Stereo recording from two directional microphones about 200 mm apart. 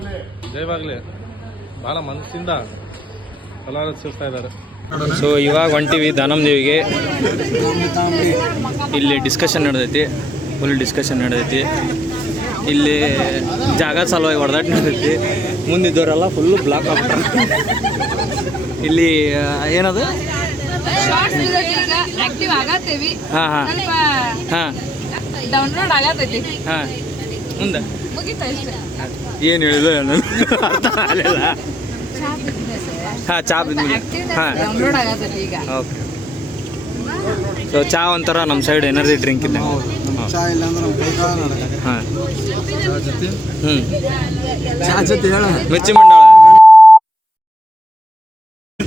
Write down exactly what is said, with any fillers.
ಜಯವಾಗ್ಲಿ. ಬಹಳ ಮನಸ್ಸಿಂದ ಫಲಾರ ಸೇರ್ತಾ ಇದ್ದಾರೆ. ಸೊ ಇವಾಗ ಹೊಂಟಿವಿ ದಾನಮ್ದೇವಿಗೆ. ಇಲ್ಲಿ ಡಿಸ್ಕಷನ್ ನಡೆದೈತಿ, ಫುಲ್ ಡಿಸ್ಕಷನ್ ನಡೆದೈತಿ. ಇಲ್ಲಿ ಜಾಗ ಸಲುವಾಗಿ ಹೊಡೆದಾಟ ನಡೆದೈತಿ. ಮುಂದಿದ್ದವರೆಲ್ಲ ಫುಲ್ಲು ಬ್ಲಾಕ್ ಆಗ್ಬಿಟ್ರೆ. ಇಲ್ಲಿ ಏನದು ಹಾಂ ಹಾಂ ಹಾಂ ಡೌನ್ಲೋಡ್ ಆಗತೈತಿ. ಹಾಂ ಮುಂದೆ ಏನು ಹೇಳಿದ್ರು ಅರ್ಥ ಆಗಲಿಲ್ಲ. ಹಾಂ ಚಾ ಬಿದ್ದ ಹಾಂ ಓಕೆ. ಸೊ ಚಾ ಒಂಥರ ನಮ್ಮ ಸೈಡ್ ಎನರ್ಜಿ ಡ್ರಿಂಕ್ ಇದೆ. ಹಾಂ ಹ್ಞೂ ಮಿರ್ಚಿ ಮಂಡಳ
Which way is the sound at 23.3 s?
5° left (ahead or behind).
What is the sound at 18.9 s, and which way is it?
Speech, centre (ahead or behind).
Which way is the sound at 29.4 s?
20° left (ahead or behind).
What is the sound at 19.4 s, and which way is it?
Speech, 15° left (ahead or behind).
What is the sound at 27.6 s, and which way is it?
Speech, centre (ahead or behind).